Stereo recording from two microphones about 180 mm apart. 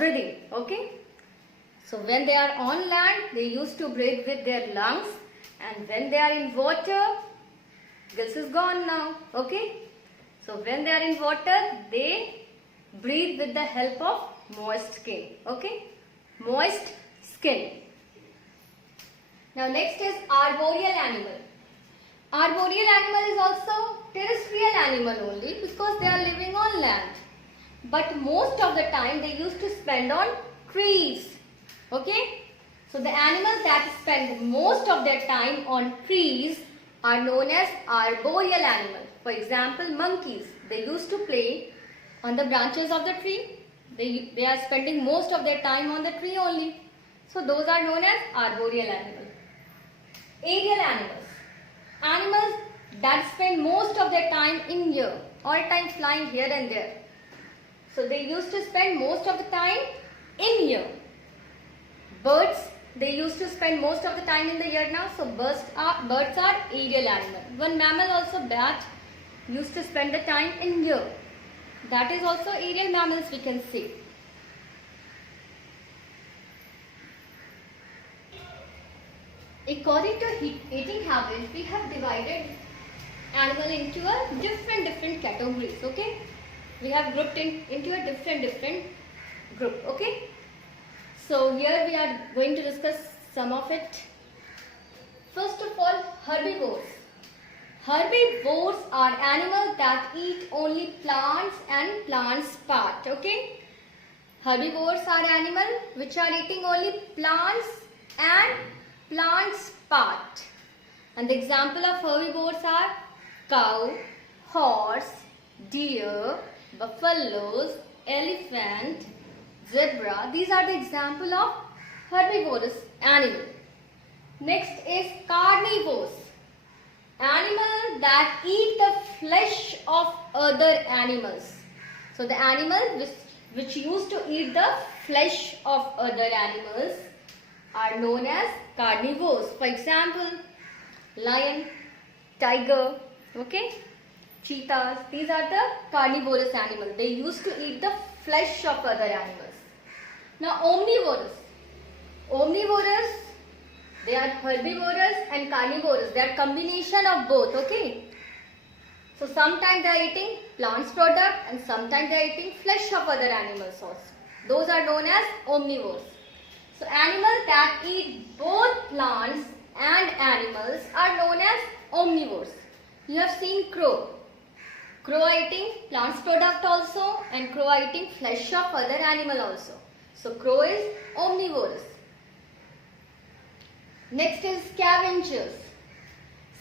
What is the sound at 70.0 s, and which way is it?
A woman's voice, 10° left (ahead or behind).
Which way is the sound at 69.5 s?
10° left (ahead or behind).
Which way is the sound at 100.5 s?
25° left (ahead or behind).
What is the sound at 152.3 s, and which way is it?
A woman's voice, 15° right (ahead or behind).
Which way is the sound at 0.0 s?
10° left (ahead or behind).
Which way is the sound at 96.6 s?
30° left (ahead or behind).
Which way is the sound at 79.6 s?
70° left (ahead or behind).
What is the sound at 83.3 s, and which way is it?
A woman's voice, 30° left (ahead or behind).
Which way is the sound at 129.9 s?
35° left (ahead or behind).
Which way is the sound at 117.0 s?
25° left (ahead or behind).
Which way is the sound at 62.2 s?
15° left (ahead or behind).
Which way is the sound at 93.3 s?
35° left (ahead or behind).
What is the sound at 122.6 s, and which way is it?
A woman's voice, 30° left (ahead or behind).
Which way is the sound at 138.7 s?
35° left (ahead or behind).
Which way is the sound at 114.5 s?
15° left (ahead or behind).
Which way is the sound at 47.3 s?
25° left (ahead or behind).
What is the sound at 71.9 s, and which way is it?
A woman's voice, 30° left (ahead or behind).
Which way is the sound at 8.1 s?
15° left (ahead or behind).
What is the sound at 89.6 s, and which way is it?
A woman's voice, 20° left (ahead or behind).